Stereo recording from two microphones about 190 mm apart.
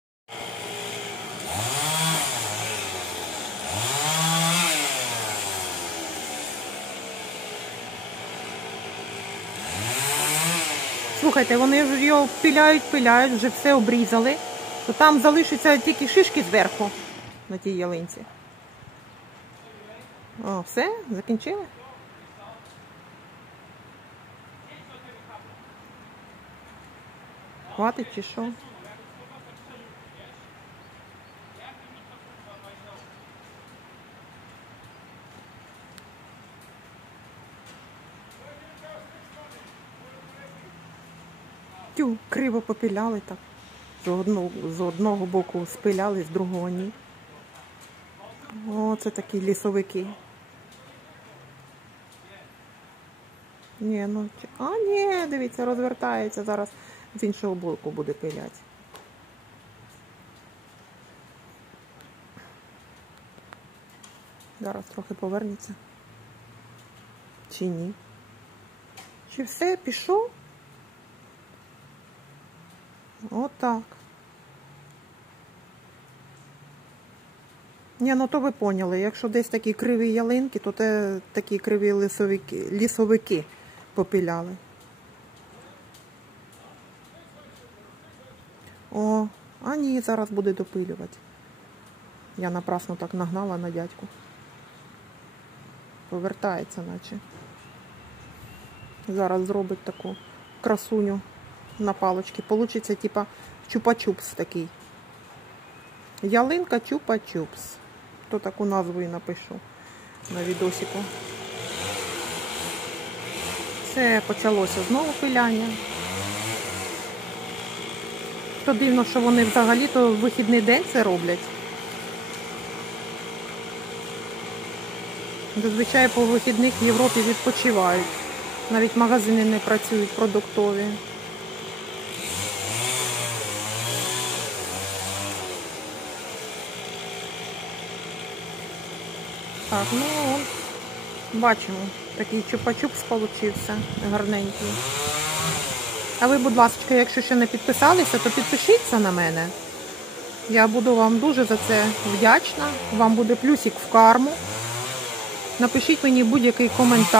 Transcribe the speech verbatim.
Слухайте, вони вже його пиляють, пиляють, вже все обрізали. То там залишаться тільки шишки зверху на тій ялинці. О, все, закінчили? Хватить чи що? Тю, криво попіляли так. З одного, з одного боку спиляли, з другого ні. О, це такі лісовики. Ні, ну, а ні, дивіться, розвертається зараз. З іншого боку буде пиляти. Зараз трохи повернеться. Чи ні? Чи все, пішов? Отак. Ні, ну то ви поняли, якщо десь такі криві ялинки, то те такі криві лісовики, лісовики попиляли. О, а ні, зараз буде допилювати. Я напрасно так нагнала на дядьку. Повертається наче. Зараз зробить таку красуню на палочці. Получиться типа чупа-чупс такий. Ялинка чупа-чупс. То таку назву і напишу на відосику. Це почалося знову пиляння. То дивно, що вони взагалі-то в вихідний день це роблять. Зазвичай по вихідних в Європі відпочивають. Навіть магазини не працюють продуктові. Так, ну, бачимо, такий чупа-чупс получився, гарненький. А ви, будь ласка, якщо ще не підписалися, то підпишіться на мене. Я буду вам дуже за це вдячна. Вам буде плюсик в карму. Напишіть мені будь-який коментар.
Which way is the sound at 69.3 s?
15° right (ahead or behind).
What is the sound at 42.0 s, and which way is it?
Speech, 15° right (ahead or behind).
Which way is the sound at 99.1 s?
20° right (ahead or behind).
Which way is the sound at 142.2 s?
15° right (ahead or behind).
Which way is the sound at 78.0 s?
15° right (ahead or behind).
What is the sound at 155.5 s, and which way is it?
Speech, 25° right (ahead or behind).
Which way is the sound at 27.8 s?
10° right (ahead or behind).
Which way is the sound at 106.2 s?
20° right (ahead or behind).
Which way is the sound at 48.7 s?
15° right (ahead or behind).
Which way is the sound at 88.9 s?
20° right (ahead or behind).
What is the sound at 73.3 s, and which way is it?
Speech, 15° right (ahead or behind).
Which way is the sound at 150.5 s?
25° right (ahead or behind).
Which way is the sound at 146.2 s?
20° right (ahead or behind).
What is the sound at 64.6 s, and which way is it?
Speech, 20° right (ahead or behind).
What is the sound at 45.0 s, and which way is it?
Speech, 15° right (ahead or behind).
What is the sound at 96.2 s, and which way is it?
Speech, 20° right (ahead or behind).